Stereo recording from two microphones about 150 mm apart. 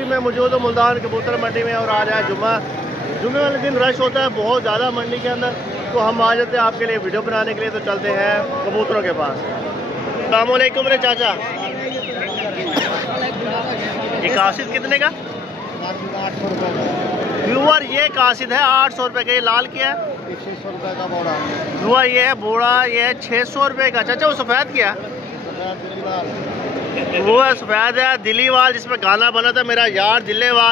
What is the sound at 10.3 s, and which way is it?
Speech, 5° right (ahead or behind).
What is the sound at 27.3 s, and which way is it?
Speech, 10° right (ahead or behind).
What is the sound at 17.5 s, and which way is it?
Speech, 20° right (ahead or behind).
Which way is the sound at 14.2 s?
10° right (ahead or behind).